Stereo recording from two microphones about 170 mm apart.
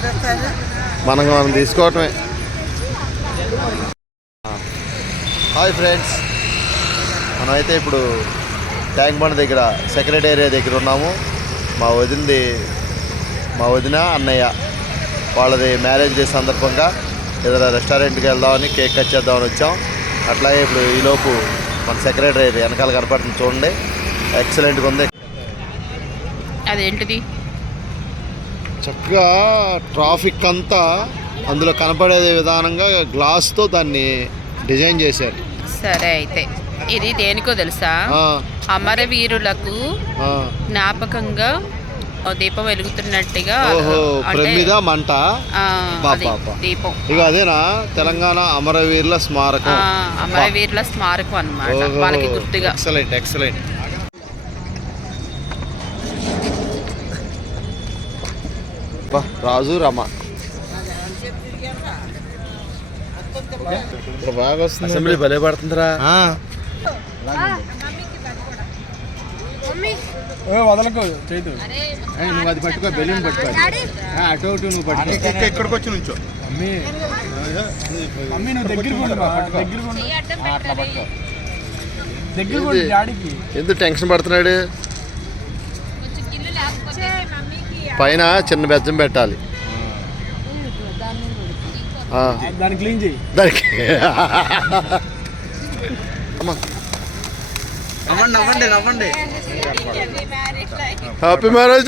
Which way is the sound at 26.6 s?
Centre (ahead or behind).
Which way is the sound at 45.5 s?
Centre (ahead or behind).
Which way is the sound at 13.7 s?
15° left (ahead or behind).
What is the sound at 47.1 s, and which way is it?
Speech, 50° right (ahead or behind).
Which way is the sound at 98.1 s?
90° right.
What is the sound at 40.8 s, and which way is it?
Speech, centre (ahead or behind).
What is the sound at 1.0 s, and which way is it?
Speech, 10° left (ahead or behind).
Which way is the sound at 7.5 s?
20° left (ahead or behind).